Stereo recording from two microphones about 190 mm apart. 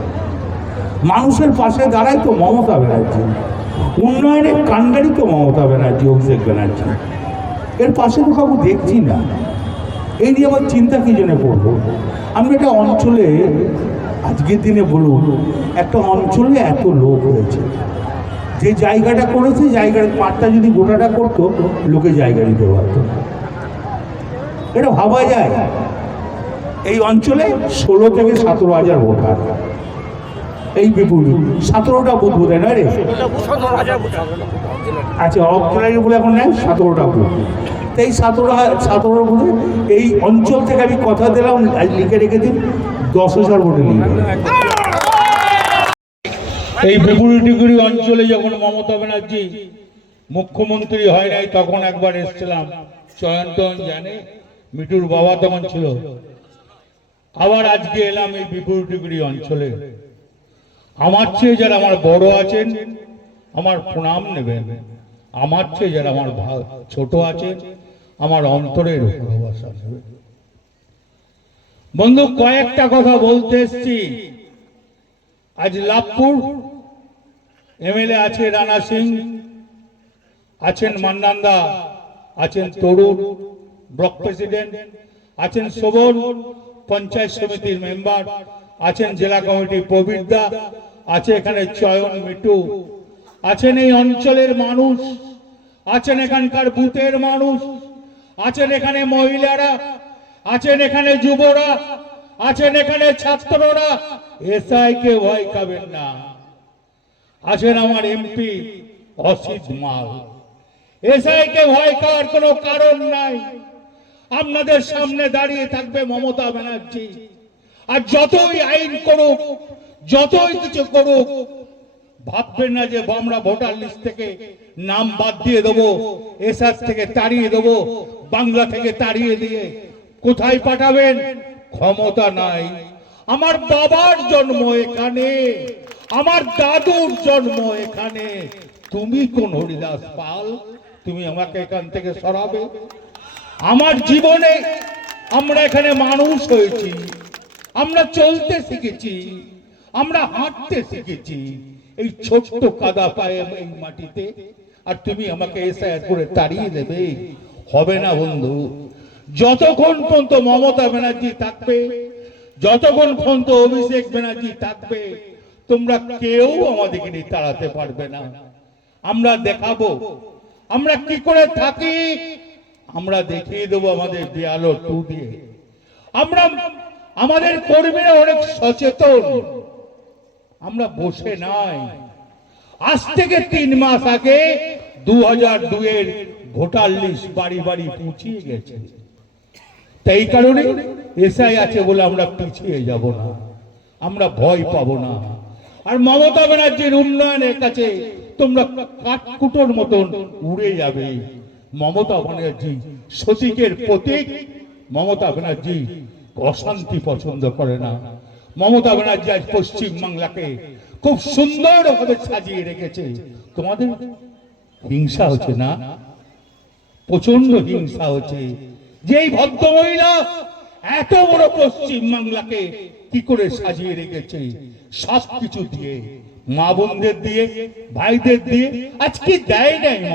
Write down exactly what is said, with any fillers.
মানুষের পাশে দাঁড়ায় তো মমতা ব্যানার্জি, উন্নয়নের কাণ্ডারি তো মমতা ব্যানার্জি, অভিষেক ব্যানার্জি, এর পাশে তো কাউকে দেখছি না। এই নিয়ে আমার চিন্তা কী জন্য করবো? আমি একটা অঞ্চলে আজকের দিনে বলুন, একটা অঞ্চলে এত লোক হয়েছে, যে জায়গাটা করেছে জায়গার পাটটা যদি গোটাটা করতো লোকে জায়গা দিতে পারত। এটা ভাবা যায়। এই অঞ্চলে ষোলো থেকে সতেরো হাজার ভোটার, এই বিপুল সতেরোটা বুথ বোধ হয় না রে? আচ্ছা, অপশনারি বলে এখন নেয় সতেরোটা বুথ। তো এই সতেরো সতেরো বুথে এই অঞ্চল থেকে আমি কথা দিলাম, লিখে রেখে দিন, দশ হাজার ভোটে লিখে। এই বিপুলটিগুড়ি অঞ্চলে যখন মমতা ব্যানার্জি মুখ্যমন্ত্রী হয় নাই তখন একবার এসেছিলাম, চয়ন্তন জানে, মিটুর বাবা তখন ছিল। আবার আজকে এলাম এই বিপুলটিগুড়ি অঞ্চলে। আমার চেয়ে যারা আমার বড় আছেন আমার প্রণাম নেবেন, আমার চেয়ে যারা আমার ছোট আছেন আমার অন্তরের ভালোবাসা নেবেন। বন্ধু, কয়েকটা কথা বলতে এসছি। আজ লাভপুর এমএলএ আছে রানা সিং, আছেন মান্নান্দা, আছেন তরুণ ব্লক প্রেসিডেন্ট, আছেন শোভন পঞ্চায়েত সমিতির মেম্বার, আছেন জেলা কমিটি প্রবীরদা, আছে এখানে চয়ন মিটু, আছেন এই অঞ্চলের মানুষ, আছেন এখানকার বুথের মানুষ, আছেন এখানে মহিলারা, আছেন এখানে যুবরা, আছেন এখানে ছাত্ররা। এসআই কে ভয় খাবেন না। আছেন আমার এমপি অসিত মাল। এসআই কে ভয় খাওয়ার কোনো কারণ নাই। আপনাদের সামনে দাঁড়িয়ে থাকবে মমতা ব্যানার্জি, আর যতই আইন করুক, যতই কিছু করুক, ভাববেন না যে আমরা ভোটার লিস্ট থেকে নাম বাদ দিয়ে দেবো, এসআর থেকে তাড়িয়ে দেবো, বাংলা থেকে তাড়িয়ে দিয়ে কোথায় পাঠাবেন? ক্ষমতা নাই। আমার বাবার জন্ম এখানে, আমার দাদুর জন্ম এখানে। তুমি কোন হরিদাস পাল, তুমি আমাকে এখান থেকে সরাবে? আমার জীবনে আমরা এখানে মানুষ হয়েছি, আমরা চলতে শিখেছি, আমরা হাঁটতে শিখেছি এই ছোট্ট কাদা পায়ে এই মাটিতে, আর তুমি আমাকে এসআইআর করে তাড়িয়ে দেবে? হবে না বন্ধু। যতক্ষণ পর্যন্ত মমতা ব্যানার্জি থাকবে, যতক্ষণ পর্যন্ত অভিষেক ব্যানার্জি থাকবে, তোমরা কেউ আমাদেরকে নিয়ে তাড়াতে পারবে না। আমরা দেখাবো আমরা কি করে থাকি, আমরা দেখিয়ে দেবো আমাদের বিয়ালো টু দিয়ে। আমরা আমাদের কর্মীরা অনেক সচেতন, আমরা বসে নাই। আজ থেকে তিন মাস আগে দু হাজার দুই এর ভোটার লিস্ট বাড়ি বাড়ি পৌঁছিয়ে গেছে। তাই কারণে এসআই আছে বলে আমরা পিছিয়ে যাব না, আমরা ভয় পাবো না। আর মমতা ব্যানার্জির উন্নয়নের কাছে তোমরা কাঠকুটোর মতন উড়ে যাবে। মমতা ব্যানার্জি সতীকের প্রতীক। মমতা ব্যানার্জি অশান্তি পছন্দ করে না। মমতা ব্যানার্জি আজ পশ্চিম বাংলাকে খুব সুন্দর ভাবে সাজিয়ে রেখেছে। তোমাদের হিংসা হচ্ছে না? প্রচন্ড হিংসা হচ্ছে যে এই ভদ্র মহিলা এত বড় পশ্চিম বাংলাকে কি করে সাজিয়ে রেখেছে, সবকিছু দিয়ে, মা বোনদের দিয়ে, ভাইদের দিয়ে। আজ কি দেয় নাই?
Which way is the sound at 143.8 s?
60° left (ahead or behind).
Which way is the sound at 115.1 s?
60° left (ahead or behind).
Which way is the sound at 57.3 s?
60° left (ahead or behind).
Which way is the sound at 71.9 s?
60° left (ahead or behind).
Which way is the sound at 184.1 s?
60° left (ahead or behind).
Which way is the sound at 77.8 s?
60° left (ahead or behind).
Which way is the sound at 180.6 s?
60° left (ahead or behind).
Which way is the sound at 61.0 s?
60° left (ahead or behind).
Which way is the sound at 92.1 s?
60° left (ahead or behind).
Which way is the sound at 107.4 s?
60° left (ahead or behind).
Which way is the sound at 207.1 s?
60° left (ahead or behind).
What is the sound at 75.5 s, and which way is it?
A man's voice, 60° left (ahead or behind).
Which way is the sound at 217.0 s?
60° left (ahead or behind).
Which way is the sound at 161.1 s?
60° left (ahead or behind).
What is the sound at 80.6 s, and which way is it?
A man's voice, 60° left (ahead or behind).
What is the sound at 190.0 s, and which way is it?
A man's voice, 60° left (ahead or behind).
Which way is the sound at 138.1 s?
55° left (ahead or behind).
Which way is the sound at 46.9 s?
60° left (ahead or behind).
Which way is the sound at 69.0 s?
60° left (ahead or behind).